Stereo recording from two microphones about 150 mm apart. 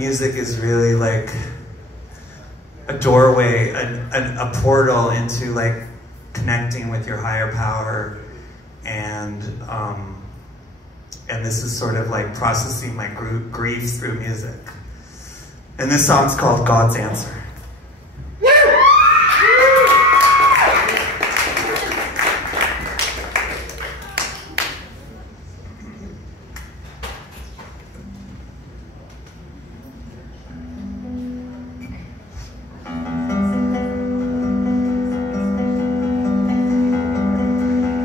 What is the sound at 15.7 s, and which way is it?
A man's voice, 15° left (ahead or behind).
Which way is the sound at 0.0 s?
20° left (ahead or behind).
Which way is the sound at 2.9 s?
15° left (ahead or behind).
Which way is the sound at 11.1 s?
20° left (ahead or behind).